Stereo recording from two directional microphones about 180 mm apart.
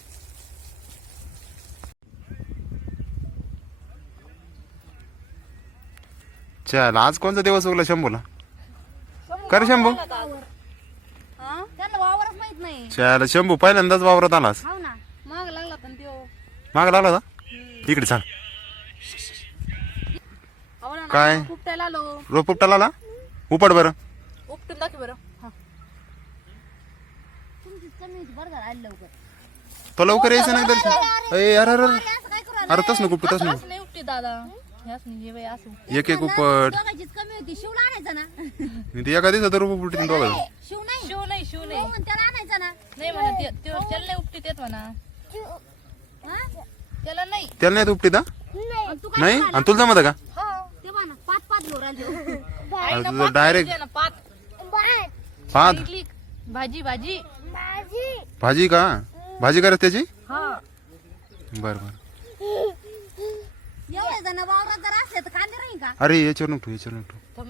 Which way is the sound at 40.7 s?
50° right (ahead or behind).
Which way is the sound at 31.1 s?
20° right (ahead or behind).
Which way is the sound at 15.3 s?
30° left (ahead or behind).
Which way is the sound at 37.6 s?
50° right (ahead or behind).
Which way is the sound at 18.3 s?
45° left (ahead or behind).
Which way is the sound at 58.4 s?
10° left (ahead or behind).